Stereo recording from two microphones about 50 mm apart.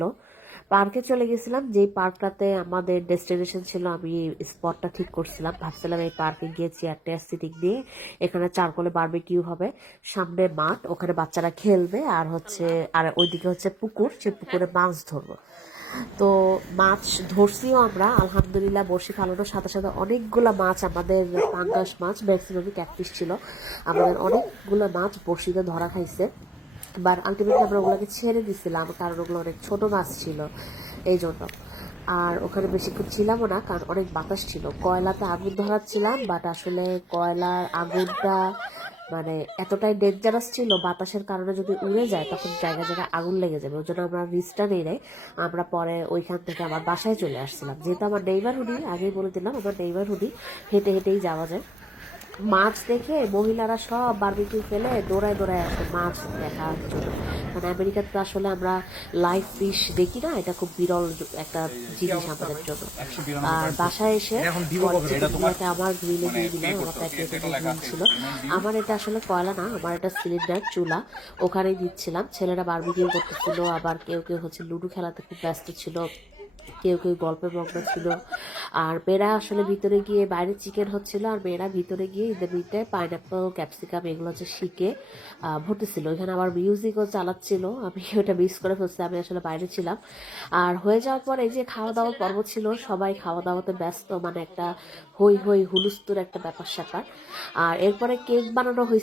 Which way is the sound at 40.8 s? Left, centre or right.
Right.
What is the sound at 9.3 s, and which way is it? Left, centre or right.
A woman's voice, right.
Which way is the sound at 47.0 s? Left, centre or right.
Right.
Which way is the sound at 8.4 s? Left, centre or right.
Right.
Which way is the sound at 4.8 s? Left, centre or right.
Right.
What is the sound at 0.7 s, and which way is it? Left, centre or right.
A woman's voice, right.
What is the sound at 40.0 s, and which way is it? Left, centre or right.
A woman's voice, right.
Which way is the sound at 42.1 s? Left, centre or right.
Centre.